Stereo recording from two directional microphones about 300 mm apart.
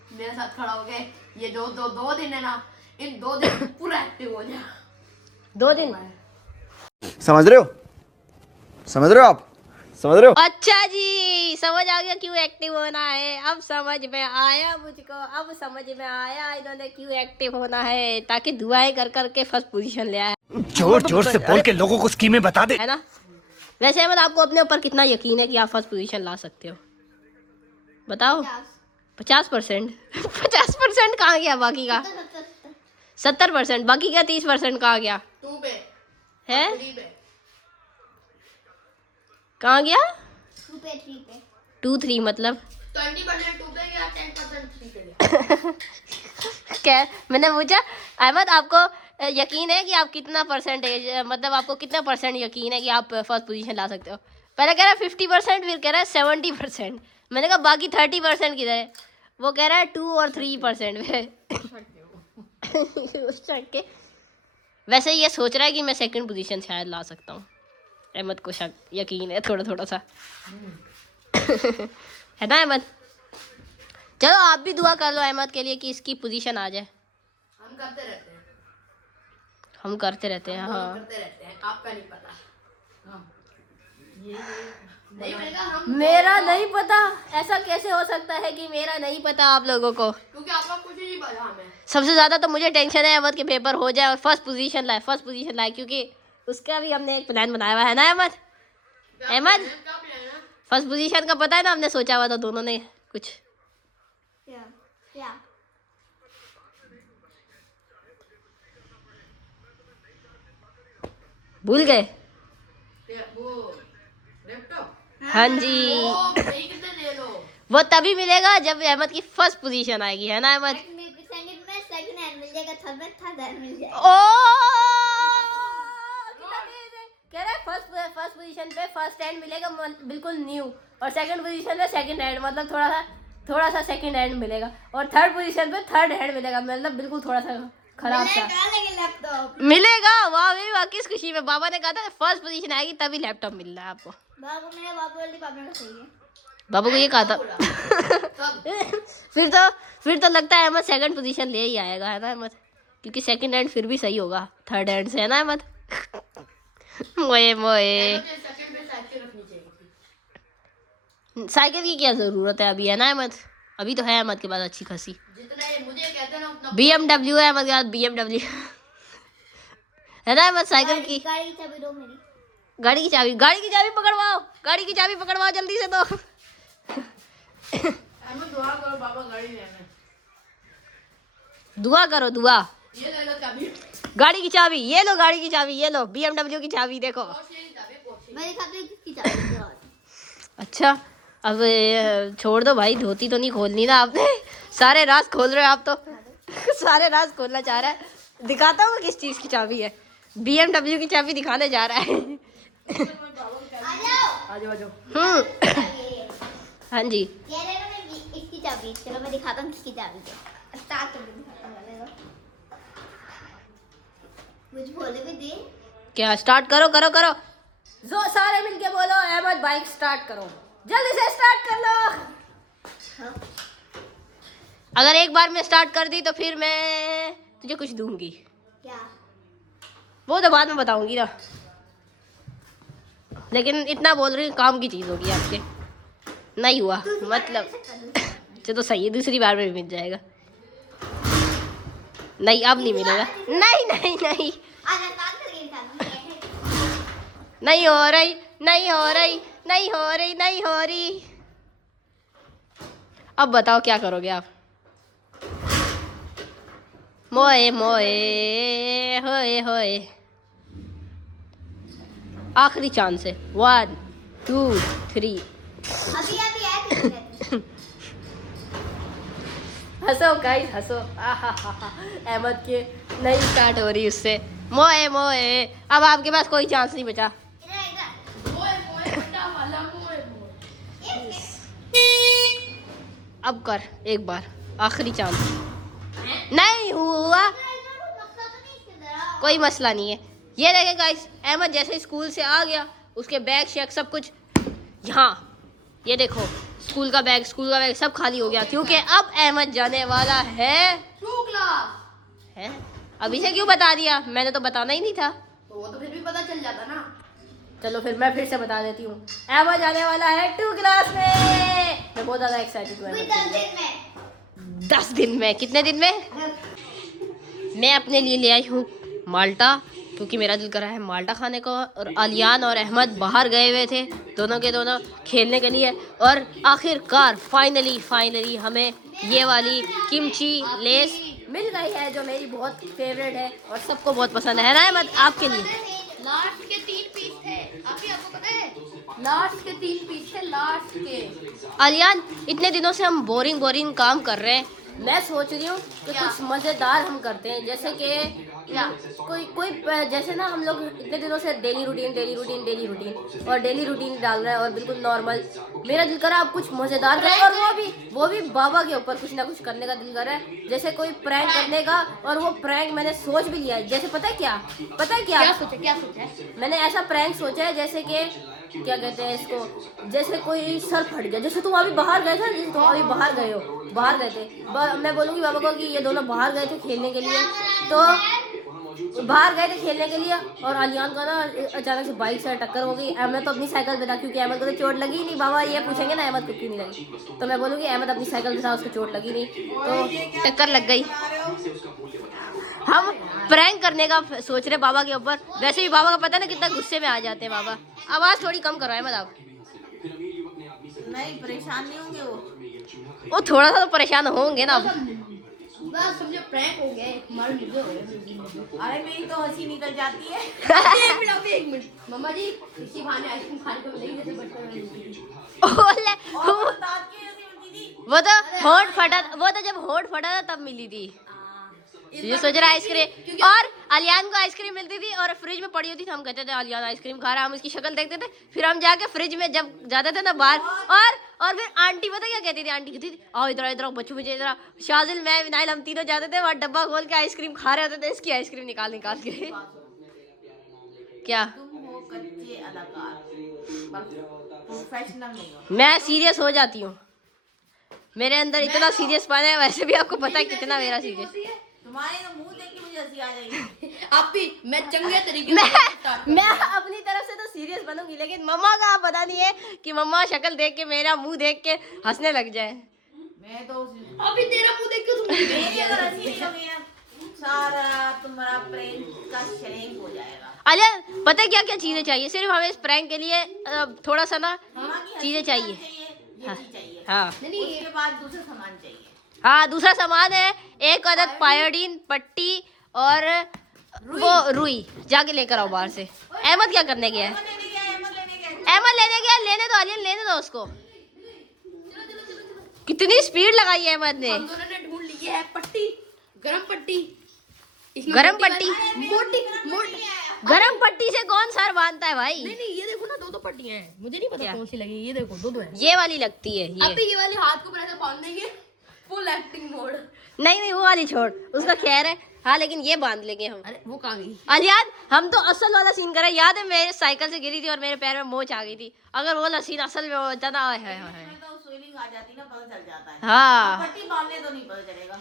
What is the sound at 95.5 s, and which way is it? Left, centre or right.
A woman's voice, centre.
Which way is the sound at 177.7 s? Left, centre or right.
Centre.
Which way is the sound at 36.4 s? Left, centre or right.
Centre.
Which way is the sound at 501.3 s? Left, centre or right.
Centre.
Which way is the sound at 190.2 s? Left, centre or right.
Centre.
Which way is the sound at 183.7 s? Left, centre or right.
Centre.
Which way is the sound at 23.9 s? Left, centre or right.
Centre.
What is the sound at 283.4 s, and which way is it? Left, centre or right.
A woman's voice, centre.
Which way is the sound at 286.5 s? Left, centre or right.
Centre.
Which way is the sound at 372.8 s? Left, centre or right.
Right.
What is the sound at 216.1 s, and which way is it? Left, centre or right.
A woman's voice, centre.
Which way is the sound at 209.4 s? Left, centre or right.
Centre.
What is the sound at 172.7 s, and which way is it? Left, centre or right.
A woman's voice, centre.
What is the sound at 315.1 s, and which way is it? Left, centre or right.
A woman's voice, centre.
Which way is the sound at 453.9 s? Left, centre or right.
Right.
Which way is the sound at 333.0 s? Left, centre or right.
Centre.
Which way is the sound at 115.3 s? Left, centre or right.
Centre.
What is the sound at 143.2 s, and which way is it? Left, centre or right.
A woman's voice, centre.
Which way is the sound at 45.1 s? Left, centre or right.
Centre.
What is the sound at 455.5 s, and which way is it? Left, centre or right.
A woman's voice, centre.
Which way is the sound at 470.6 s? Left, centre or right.
Centre.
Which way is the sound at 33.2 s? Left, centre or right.
Centre.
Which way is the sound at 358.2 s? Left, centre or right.
Centre.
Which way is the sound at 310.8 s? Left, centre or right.
Centre.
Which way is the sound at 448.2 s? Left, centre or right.
Centre.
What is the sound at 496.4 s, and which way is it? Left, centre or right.
A woman's voice, right.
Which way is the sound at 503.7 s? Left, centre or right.
Centre.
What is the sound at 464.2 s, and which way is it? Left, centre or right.
A woman's voice, right.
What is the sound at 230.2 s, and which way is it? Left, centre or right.
A woman's voice, centre.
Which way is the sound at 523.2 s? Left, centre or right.
Centre.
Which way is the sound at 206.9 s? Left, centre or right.
Centre.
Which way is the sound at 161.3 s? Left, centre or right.
Centre.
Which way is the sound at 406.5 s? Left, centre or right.
Right.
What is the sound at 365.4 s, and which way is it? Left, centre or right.
A woman's voice, right.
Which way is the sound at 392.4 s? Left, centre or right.
Centre.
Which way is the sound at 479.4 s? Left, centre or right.
Centre.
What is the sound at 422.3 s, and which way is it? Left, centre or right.
A woman's voice, centre.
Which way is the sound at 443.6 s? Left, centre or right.
Centre.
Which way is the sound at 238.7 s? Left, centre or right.
Centre.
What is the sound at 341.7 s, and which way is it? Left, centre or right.
A woman's voice, centre.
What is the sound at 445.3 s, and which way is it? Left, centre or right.
A woman's voice, centre.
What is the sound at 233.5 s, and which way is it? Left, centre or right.
A woman's voice, centre.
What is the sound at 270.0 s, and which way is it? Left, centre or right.
A woman's voice, centre.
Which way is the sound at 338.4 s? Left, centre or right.
Right.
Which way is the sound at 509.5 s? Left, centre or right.
Centre.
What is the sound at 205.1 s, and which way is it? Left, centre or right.
A woman's voice, centre.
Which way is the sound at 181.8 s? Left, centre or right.
Centre.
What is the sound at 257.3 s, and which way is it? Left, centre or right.
A woman's voice, centre.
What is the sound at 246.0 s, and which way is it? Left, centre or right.
Music, centre.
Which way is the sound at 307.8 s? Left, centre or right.
Centre.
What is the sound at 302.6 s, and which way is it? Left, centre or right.
A woman's voice, centre.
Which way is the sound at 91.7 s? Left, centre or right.
Centre.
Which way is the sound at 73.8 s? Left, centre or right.
Centre.